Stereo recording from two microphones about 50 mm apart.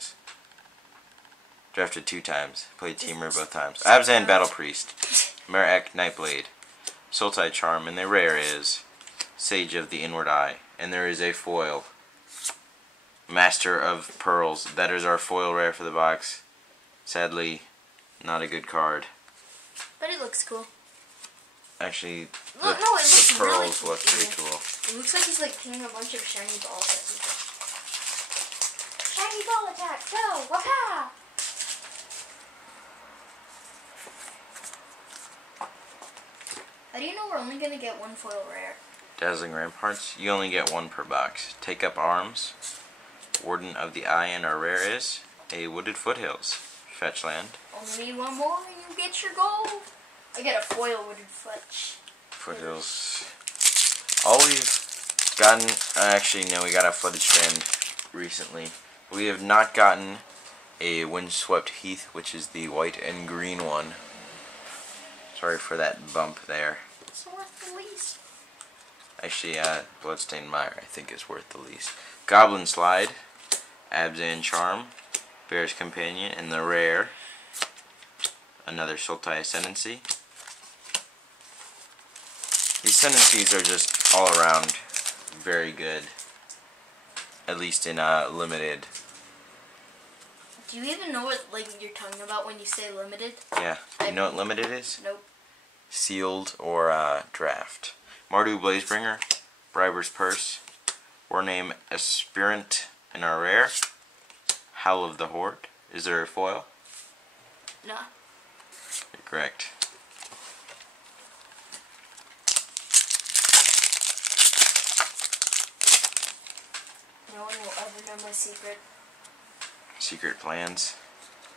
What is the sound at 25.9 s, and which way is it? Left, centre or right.
Speech, centre.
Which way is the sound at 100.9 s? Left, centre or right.
Centre.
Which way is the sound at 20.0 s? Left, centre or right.
Right.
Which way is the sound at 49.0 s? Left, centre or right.
Right.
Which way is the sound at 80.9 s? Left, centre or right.
Centre.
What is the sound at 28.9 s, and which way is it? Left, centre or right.
Clapping, centre.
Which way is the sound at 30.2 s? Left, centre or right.
Right.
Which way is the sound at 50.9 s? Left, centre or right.
Right.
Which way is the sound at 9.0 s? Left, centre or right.
Centre.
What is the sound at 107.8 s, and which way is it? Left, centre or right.
Speech, right.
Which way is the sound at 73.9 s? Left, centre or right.
Centre.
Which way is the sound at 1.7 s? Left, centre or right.
Centre.